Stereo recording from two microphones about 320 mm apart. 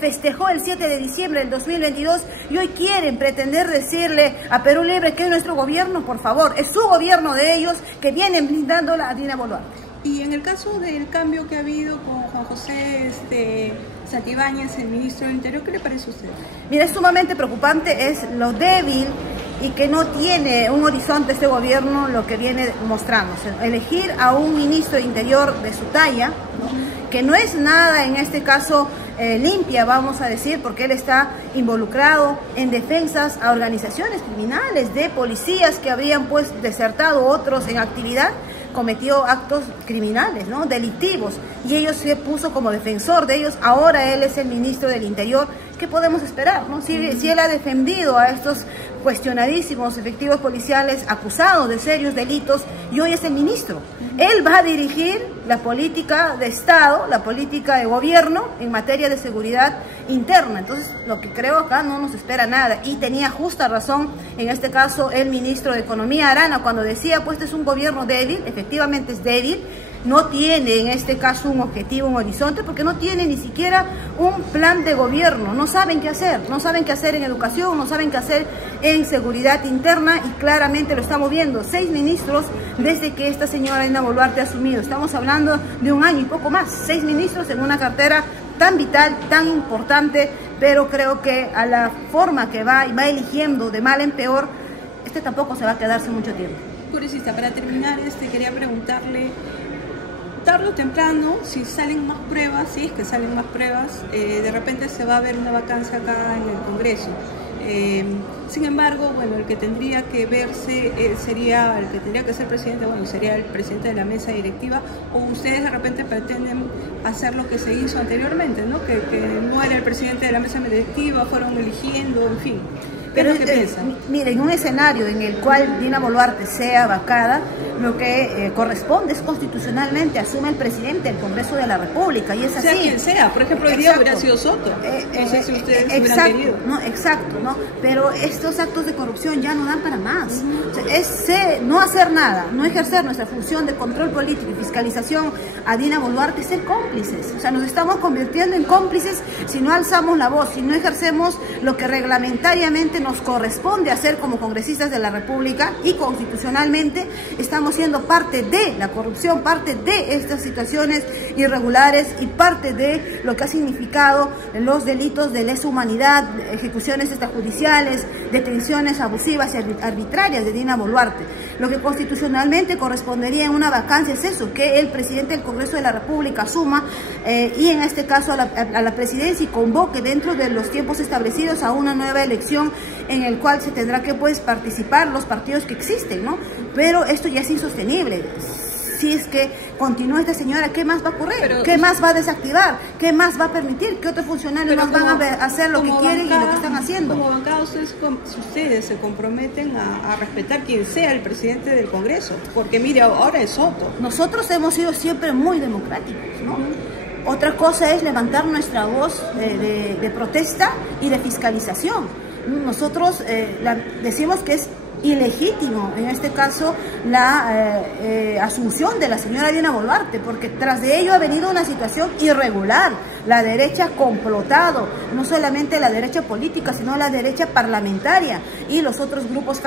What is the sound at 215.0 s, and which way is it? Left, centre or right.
A woman's voice, centre.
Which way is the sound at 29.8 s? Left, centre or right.
Centre.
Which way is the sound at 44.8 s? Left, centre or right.
Centre.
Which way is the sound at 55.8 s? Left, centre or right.
Centre.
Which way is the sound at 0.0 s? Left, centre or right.
Centre.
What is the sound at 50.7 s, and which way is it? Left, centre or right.
A woman's voice, centre.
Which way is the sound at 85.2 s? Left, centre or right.
Centre.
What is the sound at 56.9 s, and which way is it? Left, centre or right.
A woman's voice, centre.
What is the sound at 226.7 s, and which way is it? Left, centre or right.
A woman's voice, centre.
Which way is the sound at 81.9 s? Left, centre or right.
Centre.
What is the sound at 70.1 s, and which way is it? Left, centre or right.
Speech, centre.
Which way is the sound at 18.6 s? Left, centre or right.
Centre.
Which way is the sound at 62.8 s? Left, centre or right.
Centre.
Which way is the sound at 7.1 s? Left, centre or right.
Centre.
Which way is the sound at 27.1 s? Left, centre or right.
Centre.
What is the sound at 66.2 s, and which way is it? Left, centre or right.
A woman's voice, centre.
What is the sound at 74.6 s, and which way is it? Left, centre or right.
A woman's voice, centre.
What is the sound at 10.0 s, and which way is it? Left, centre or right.
A woman's voice, left.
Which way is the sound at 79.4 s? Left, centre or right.
Centre.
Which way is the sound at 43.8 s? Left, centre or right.
Centre.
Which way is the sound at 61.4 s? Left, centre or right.
Centre.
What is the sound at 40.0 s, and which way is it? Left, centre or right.
A woman's voice, centre.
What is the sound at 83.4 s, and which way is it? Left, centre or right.
A woman's voice, centre.